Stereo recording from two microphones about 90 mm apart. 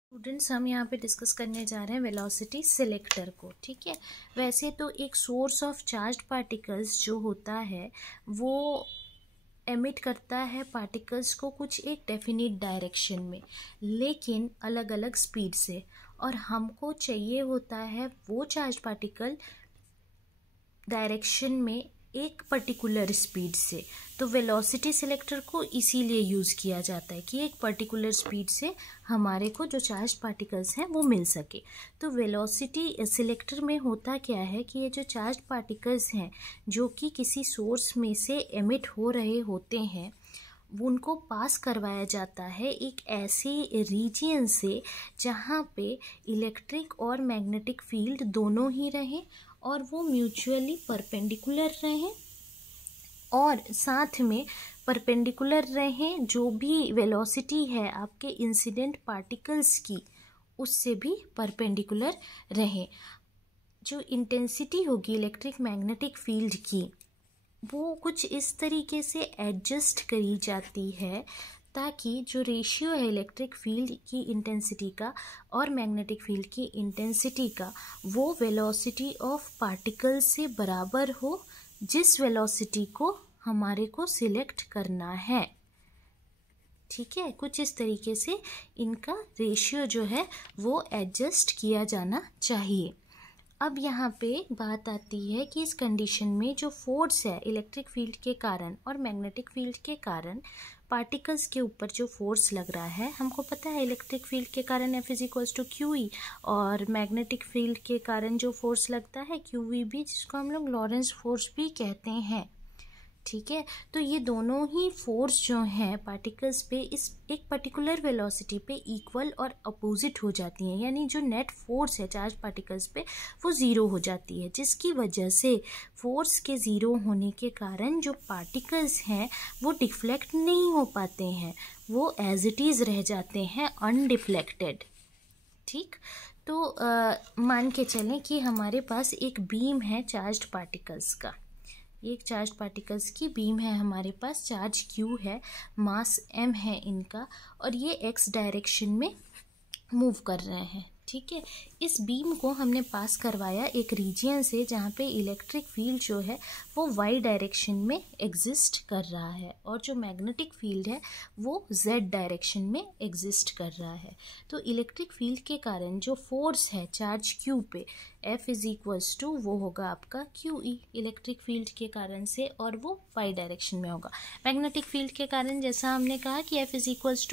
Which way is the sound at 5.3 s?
30° left (ahead or behind).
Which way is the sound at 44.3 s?
25° left (ahead or behind).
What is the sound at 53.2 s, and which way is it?
Speech, 35° left (ahead or behind).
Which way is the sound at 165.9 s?
75° left (ahead or behind).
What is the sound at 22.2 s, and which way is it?
Speech, 30° left (ahead or behind).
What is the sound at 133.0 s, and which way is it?
Speech, 20° left (ahead or behind).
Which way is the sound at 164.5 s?
55° left (ahead or behind).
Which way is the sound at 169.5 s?
30° left (ahead or behind).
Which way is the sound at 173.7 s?
40° left (ahead or behind).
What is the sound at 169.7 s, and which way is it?
Speech, 40° left (ahead or behind).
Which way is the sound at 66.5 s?
30° left (ahead or behind).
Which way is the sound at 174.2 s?
20° left (ahead or behind).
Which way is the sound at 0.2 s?
25° left (ahead or behind).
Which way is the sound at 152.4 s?
50° left (ahead or behind).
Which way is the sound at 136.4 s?
35° left (ahead or behind).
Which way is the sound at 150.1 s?
60° left (ahead or behind).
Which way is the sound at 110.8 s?
45° left (ahead or behind).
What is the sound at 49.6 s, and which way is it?
Speech, 75° left (ahead or behind).